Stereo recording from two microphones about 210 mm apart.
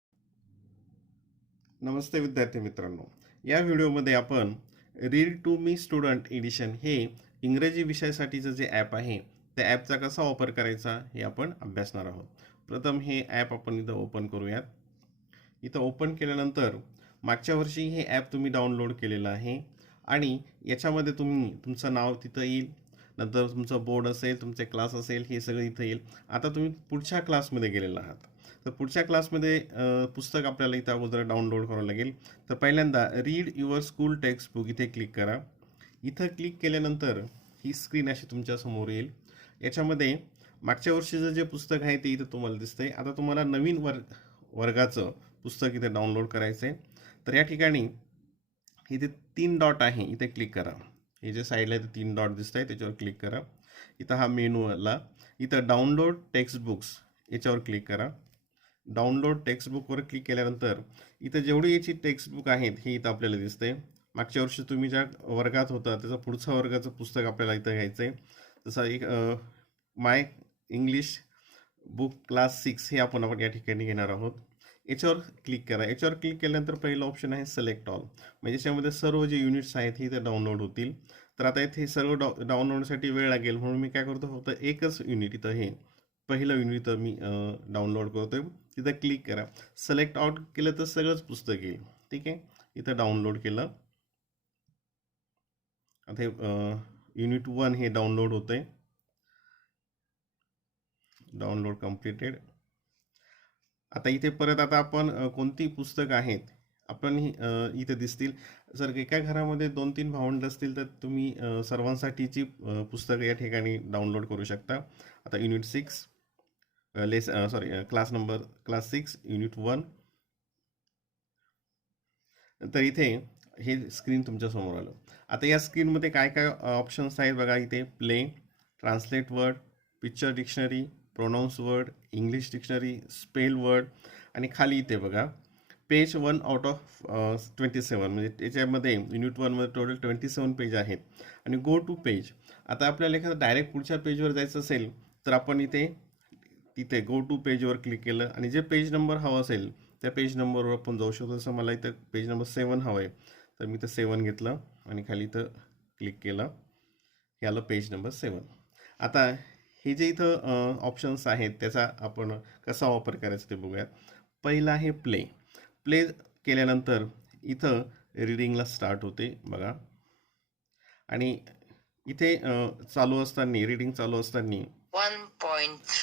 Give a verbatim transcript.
नमस्ते विद्यार्थी मित्रांनो, या व्हिडिओमध्ये आपण read to me student addition हे इंग्रजी विषयासाठीचं जे ॲप आहे त्या ॲपचा कसा वापर करायचा हे आपण अभ्यासणार आहोत. प्रथम हे ॲप आपण इथं ओपन करूयात. इथं ओपन केल्यानंतर मागच्या वर्षी हे ॲप तुम्ही डाउनलोड केलेलं आहे आणि याच्यामध्ये तुम्ही तुमचं नाव तिथं येईल, नंतर तुमचं बोर्ड असेल, तुमचे क्लास असेल, हे सगळं इथं येईल. आता तुम्ही पुढच्या क्लासमध्ये गेलेला आहात तर पुढच्या क्लासमध्ये पुस्तक आपल्याला इथं अगोदर डाउनलोड करावं लागेल. तर पहिल्यांदा read your school text book इथे क्लिक करा. इथं क्लिक केल्यानंतर ही स्क्रीन अशी तुमच्या समोर येईल. याच्यामध्ये मागच्या वर्षीचं जे पुस्तक आहे ते इथं तुम्हाला दिसतंय. आता तुम्हाला नवीन वर्ग वर्गाचं पुस्तक इथे डाउनलोड करायचं आहे. तर या ठिकाणी इथे तीन डॉट आहे, इथे क्लिक करा. हे जे साईडला इथे तीन डॉट दिसत आहे त्याच्यावर क्लिक करा. इथं हा मेनू आला, इथं डाउनलोड टेक्स्ट बुक्स याच्यावर क्लिक करा. डाउनलोड टेक्स्ट बुकवर क्लिक केल्यानंतर इथं जेवढी याची टेक्स्ट बुक आहेत हे इथं आपल्याला दिसते. मागच्या वर्षी तुम्ही ज्या वर्गात होता त्याचा पुढचा वर्गाचं पुस्तक आपल्याला इथं घ्यायचं आहे. जसं एक माय इंग्लिश बुक क्लास सिक्स हे आपण आपण या ठिकाणी घेणार आहोत. याच्यावर क्लिक करा. याच्यावर क्लिक केल्यानंतर पहिलं ऑप्शन आहे सिलेक्ट ऑल, म्हणजे याच्यामध्ये सर्व जे युनिट्स आहेत हे इथं डाउनलोड होतील. तर आता इथे सर्व डाउ डाउनलोडसाठी वेळ लागेल म्हणून मी काय करतो, फक्त एकच युनिट इथं हे पहिलं युनिट तर मी डाउनलोड करतो आहे. तिथं क्लिक करा. सिलेक्ट आउट केलं तर सगळंच पुस्तक येईल. ठीक आहे, इथं डाउनलोड केलं. आता हे युनिट वन हे डाउनलोड होतं आहे. Download completed. आता इथे परत आता आपण कोणती पुस्तकं आहेत आपण इथे दिसतील. जर एका घरामध्ये दोन तीन भावंड असतील तर तुम्ही सर्वांसाठीची पुस्तकं या ठिकाणी डाउनलोड करू शकता. आता युनिट सिक्स लेस sorry class number class six unit one. तर इथे हे स्क्रीन तुमच्या समोर आलं. आता या स्क्रीनमध्ये काय काय ऑप्शन्स आहेत बघा. इथे play, translate word, picture dictionary, pronouns word, English dictionary, spell word आणि खाली इथे बघा page one out of twenty सेवन, म्हणजे त्याच्यामध्ये युनिट वनमध्ये टोटल ट्वेंटी सेवन पेज आहेत. आणि गो टू पेज. आता आपल्याला एखादं डायरेक्ट पुढच्या पेजवर जायचं असेल तर आपण इथे तिथे गो टू पेजवर क्लिक केलं आणि जे पेज नंबर हवा असेल त्या पेज नंबरवर आपण जाऊ शकतो. जसं मला इथं पेज नंबर सेवन हवं आहे तर मी इथं सेवन घेतलं आणि खाली इथं क्लिक केलं, हे आलं पेज नंबर सेवन. आता हे जे इथं ऑप्शन्स आहेत त्याचा आपण कसा वापर करायचा ते बघूयात. पहिला आहे प्ले. प्ले केल्यानंतर इथं रीडिंगला स्टार्ट होते बघा. आणि इथे चालू असताना रीडिंग चालू असताना वन पॉईंट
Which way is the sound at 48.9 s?
50° right (ahead or behind).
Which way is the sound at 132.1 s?
45° right (ahead or behind).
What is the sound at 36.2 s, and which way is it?
Speech, 35° right (ahead or behind).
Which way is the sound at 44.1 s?
40° right (ahead or behind).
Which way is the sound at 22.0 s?
35° right (ahead or behind).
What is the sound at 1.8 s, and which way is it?
Speech, 25° right (ahead or behind).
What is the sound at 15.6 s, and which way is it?
Speech, 40° right (ahead or behind).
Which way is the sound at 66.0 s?
50° right (ahead or behind).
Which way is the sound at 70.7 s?
45° right (ahead or behind).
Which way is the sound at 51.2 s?
35° right (ahead or behind).